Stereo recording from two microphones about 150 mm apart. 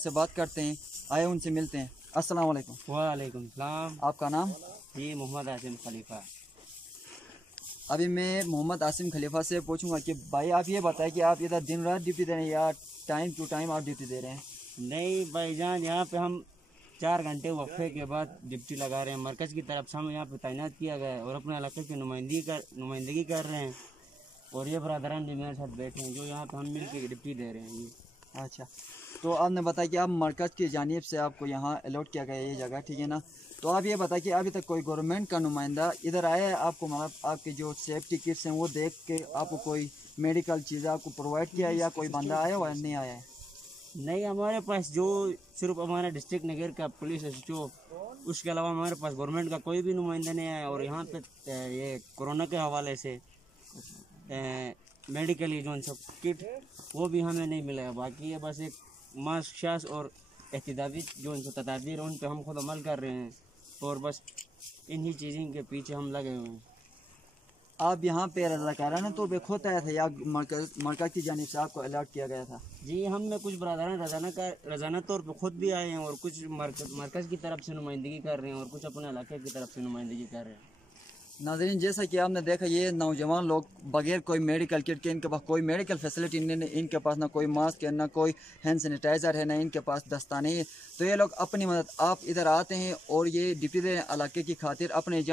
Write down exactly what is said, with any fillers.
से बात करते हैं, आए उनसे मिलते हैं। अस्सलाम वालेकुम। वालेकुम सलाम। आपका नाम? जी मोहम्मद आसिम खलीफा। अभी मैं मोहम्मद आसिम खलीफा से पूछूंगा कि भाई आप ये बताएं कि आप इधर दिन रात ड्यूटी दे रहे हैं या टाइम टू टाइम आप ड्यूटी दे रहे हैं? नहीं भाईजान, यहाँ पे हम चार घंटे वक्फे के बाद ड्यूटी लगा रहे हैं। मरकज़ की तरफ से हमें यहाँ पे तैनात किया गया है और अपने इलाके की नुमाइंदगी कर नुमाइंदगी कर रहे हैं। और ये बरादरान भी मेरे साथ बैठे हैं जो यहाँ पे हम मिल के ड्यूटी दे रहे हैं। अच्छा, तो आपने बताया कि आप मरकज़ की जानिब से आपको यहाँ अलॉट किया गया ये जगह, ठीक है ना? तो आप ये बताएं कि अभी तक कोई गवर्नमेंट का नुमाइंदा इधर आया है आपको, मतलब आपकी जो सेफ्टी किट्स हैं वो देख के आपको कोई मेडिकल चीज़ आपको प्रोवाइड किया है या कोई बंदा आया हुआ नहीं आया है? नहीं, हमारे पास जो सिर्फ हमारा डिस्ट्रिक्ट नगर का पुलिस एस एच ओ, उसके अलावा हमारे पास गवर्नमेंट का कोई भी नुमाइंदा नहीं आया। और यहाँ पे ये कोरोना के हवाले से मेडिकली जो सब किट वो भी हमें नहीं मिला है। बाकी ये बस एक मास्क शास और एहतियाती जो उनसे तदाबीर उन पर हम खुद अमल कर रहे हैं और बस इन्हीं चीज़ों के पीछे हम लगे हुए हैं। आप यहाँ पे रज़ाकाराना तौर पे खुद आया था या मरकज़ मरकज़ की जानिब से आपको अलर्ट किया गया था? जी, हम में कुछ बरादरान रज़ाना का रज़ाना तौर पे खुद भी आए हैं और कुछ मरकज़ मरकज़ की तरफ से नुमाइंदगी कर रहे हैं और कुछ अपने इलाके की तरफ से नुमाइंदगी कर रहे हैं। नाज़रीन, जैसा कि आपने देखा ये नौजवान लोग बगैर कोई मेडिकल किट के, इनके पास कोई मेडिकल फैसिलिटी नहीं, इनके पास ना कोई मास्क है, ना कोई हैंड सैनिटाइज़र है, ना इनके पास दस्ताने है। तो ये लोग अपनी मदद आप इधर आते हैं और ये ड्यूटी दे इलाके की खातिर अपने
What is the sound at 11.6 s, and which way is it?
Speech, 10° left (ahead or behind).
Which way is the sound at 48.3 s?
5° right (ahead or behind).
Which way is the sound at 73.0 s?
5° right (ahead or behind).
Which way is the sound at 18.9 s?
30° right (ahead or behind).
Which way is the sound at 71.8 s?
10° left (ahead or behind).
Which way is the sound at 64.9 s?
10° right (ahead or behind).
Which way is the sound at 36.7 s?
5° right (ahead or behind).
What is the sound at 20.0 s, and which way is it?
A man's voice, 15° right (ahead or behind).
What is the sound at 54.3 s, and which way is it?
Speech, 10° right (ahead or behind).